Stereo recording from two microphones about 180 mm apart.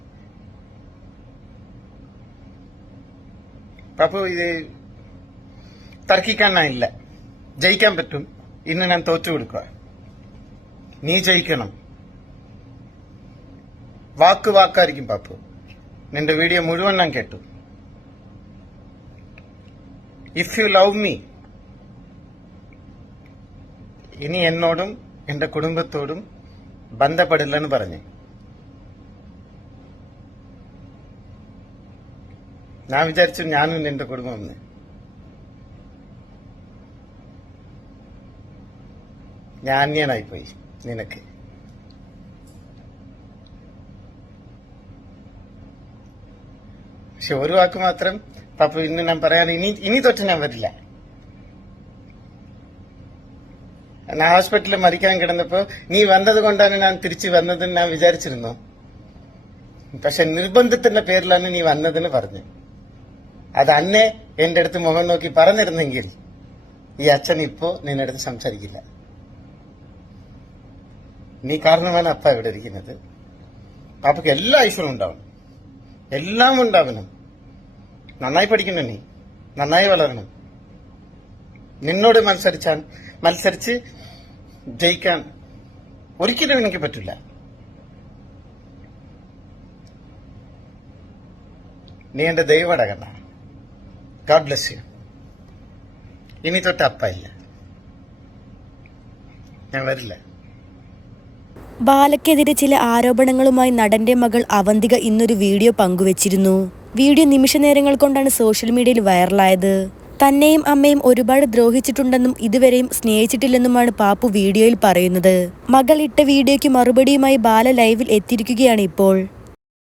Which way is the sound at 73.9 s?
15° right (ahead or behind).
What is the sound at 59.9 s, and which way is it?
A man's voice, 15° right (ahead or behind).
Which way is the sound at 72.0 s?
20° right (ahead or behind).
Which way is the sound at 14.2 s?
15° right (ahead or behind).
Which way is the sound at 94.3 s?
15° right (ahead or behind).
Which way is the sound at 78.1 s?
15° right (ahead or behind).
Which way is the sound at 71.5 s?
15° right (ahead or behind).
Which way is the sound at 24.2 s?
10° right (ahead or behind).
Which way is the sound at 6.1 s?
10° right (ahead or behind).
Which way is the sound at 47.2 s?
15° right (ahead or behind).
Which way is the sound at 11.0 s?
15° right (ahead or behind).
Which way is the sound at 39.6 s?
15° right (ahead or behind).